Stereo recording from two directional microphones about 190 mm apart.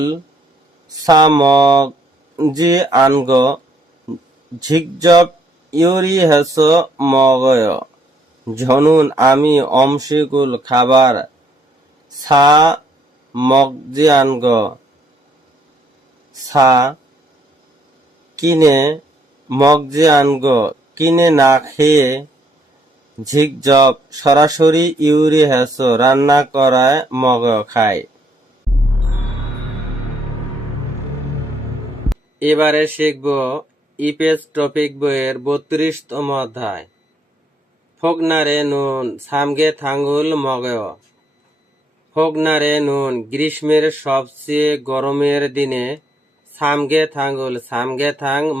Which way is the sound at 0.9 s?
20° right (ahead or behind).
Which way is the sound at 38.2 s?
10° right (ahead or behind).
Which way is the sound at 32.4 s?
10° right (ahead or behind).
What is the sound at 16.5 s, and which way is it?
Speech, 20° right (ahead or behind).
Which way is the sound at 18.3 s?
20° right (ahead or behind).